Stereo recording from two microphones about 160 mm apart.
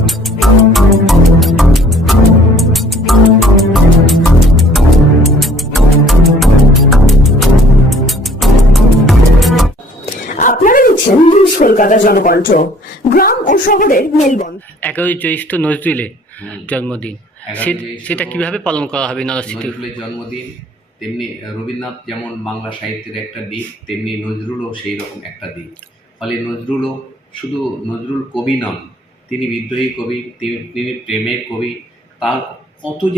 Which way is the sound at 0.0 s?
Centre (ahead or behind).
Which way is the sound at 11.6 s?
55° left (ahead or behind).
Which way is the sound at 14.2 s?
50° left (ahead or behind).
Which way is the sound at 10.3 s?
55° left (ahead or behind).